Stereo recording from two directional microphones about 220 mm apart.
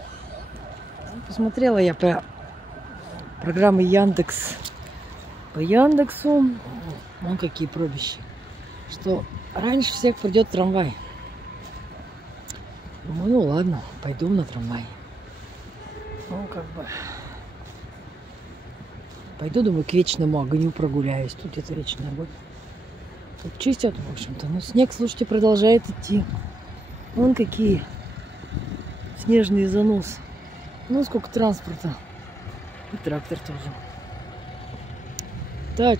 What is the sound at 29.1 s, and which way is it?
Speech, 5° right (ahead or behind).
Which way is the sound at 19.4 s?
25° right (ahead or behind).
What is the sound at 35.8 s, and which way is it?
Speech, 20° right (ahead or behind).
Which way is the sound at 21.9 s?
20° right (ahead or behind).